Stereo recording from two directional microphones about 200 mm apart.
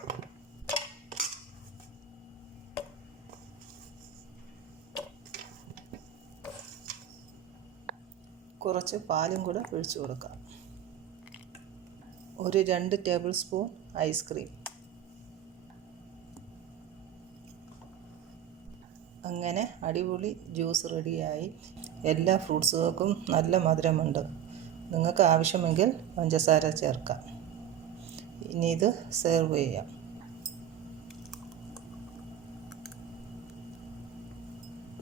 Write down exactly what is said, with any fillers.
കുറച്ച് പാലും കൂടെ ഒഴിച്ചു കൊടുക്കാം. ഒരു രണ്ട് ടേബിൾ സ്പൂൺ ഐസ്ക്രീം. അങ്ങനെ അടിപൊളി ജ്യൂസ് റെഡിയായി. എല്ലാ ഫ്രൂട്ട്സുകൾക്കും നല്ല മധുരമുണ്ട്. നിങ്ങൾക്ക് ആവശ്യമെങ്കിൽ പഞ്ചസാര ചേർക്കാം. ഇനി ഇത് സെർവ് ചെയ്യാം.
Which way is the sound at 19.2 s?
35° right (ahead or behind).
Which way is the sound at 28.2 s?
35° right (ahead or behind).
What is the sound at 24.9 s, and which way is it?
A woman's voice, 35° right (ahead or behind).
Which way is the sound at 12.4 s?
30° right (ahead or behind).